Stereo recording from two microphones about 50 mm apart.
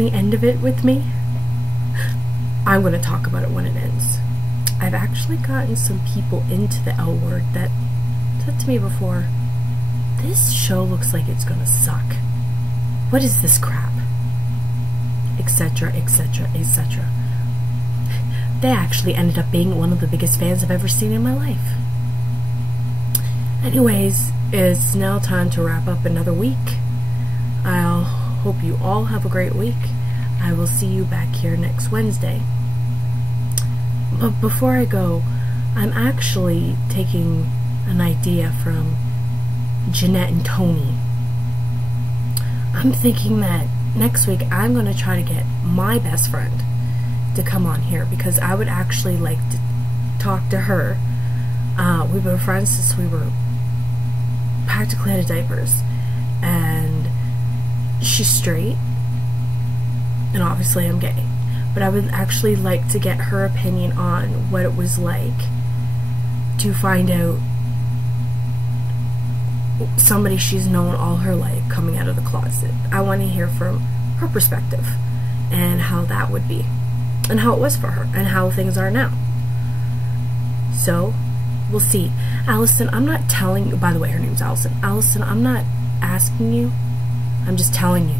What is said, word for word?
the end of it with me? I'm going to talk about it when it ends. I've actually gotten some people into the L Word that said to me before, this show looks like it's going to suck. What is this crap? Etc, etc, et cetera. They actually ended up being one of the biggest fans I've ever seen in my life. Anyways, it's now time to wrap up another week. I'll hope you all have a great week. I will see you back here next Wednesday. But before I go, I'm actually taking an idea from Jeanette and Tony. I'm thinking that next week I'm going to try to get my best friend to come on here, because I would actually like to talk to her. Uh, we've been friends since we were practically out of diapers, and she's straight, and obviously I'm gay, but I would actually like to get her opinion on what it was like to find out somebody she's known all her life coming out of the closet. I want to hear from her perspective and how that would be, and how it was for her, and how things are now. So, we'll see. Allison, I'm not telling you, by the way, her name's Allison. Allison, I'm not asking you, I'm just telling you.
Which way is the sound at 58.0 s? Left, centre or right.
Centre.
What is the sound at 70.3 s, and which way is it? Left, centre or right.
Speech, right.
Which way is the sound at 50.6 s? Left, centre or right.
Centre.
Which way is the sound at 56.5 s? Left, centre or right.
Right.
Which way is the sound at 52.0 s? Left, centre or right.
Centre.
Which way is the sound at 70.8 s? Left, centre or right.
Centre.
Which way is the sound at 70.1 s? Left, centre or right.
Centre.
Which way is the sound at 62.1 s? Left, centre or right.
Right.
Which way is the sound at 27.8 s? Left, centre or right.
Centre.